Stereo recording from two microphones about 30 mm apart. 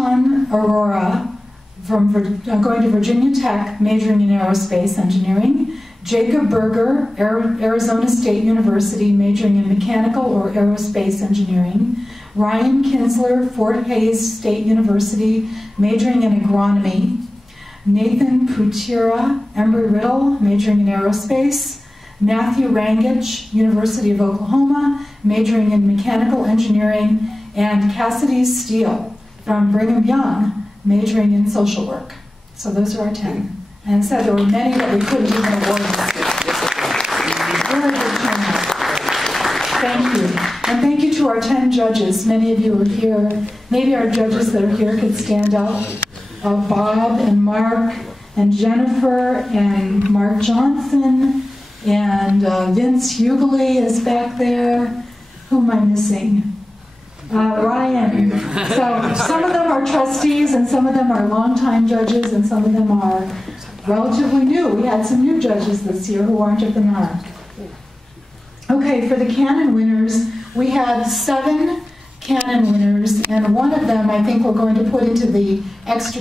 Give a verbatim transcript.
Aurora, from going to Virginia Tech, majoring in aerospace engineering. Jacob Berger, Arizona State University, majoring in mechanical or aerospace engineering. Ryan Kinsler, Fort Hays State University, majoring in agronomy. Nathan Putira, Embry-Riddle, majoring in aerospace. Matthew Rangich, University of Oklahoma, majoring in mechanical engineering. And Cassidy Steele from Brigham Young, majoring in social work. So those are our ten. And said there were many that we couldn't even award this year. Really good turnout. Thank you. And thank you to our ten judges. Many of you are here. Maybe our judges that are here could stand up. Uh, Bob and Mark and Jennifer and Mark Johnson and uh, Vince Hughley is back there. Who am I missing? Uh, Ryan. So some of them are trustees and some of them are longtime judges and some of them are relatively new. We had some new judges this year who aren't at the N A R C. Okay, for the Canon winners, we had seven Canon winners, and one of them I think we're going to put into the extra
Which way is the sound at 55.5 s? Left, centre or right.
Centre.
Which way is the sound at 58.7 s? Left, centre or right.
Centre.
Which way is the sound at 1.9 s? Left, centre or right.
Centre.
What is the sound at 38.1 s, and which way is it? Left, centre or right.
Applause, centre.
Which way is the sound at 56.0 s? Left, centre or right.
Centre.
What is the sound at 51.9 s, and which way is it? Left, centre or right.
Speech, centre.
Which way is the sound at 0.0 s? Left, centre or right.
Centre.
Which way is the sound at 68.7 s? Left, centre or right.
Centre.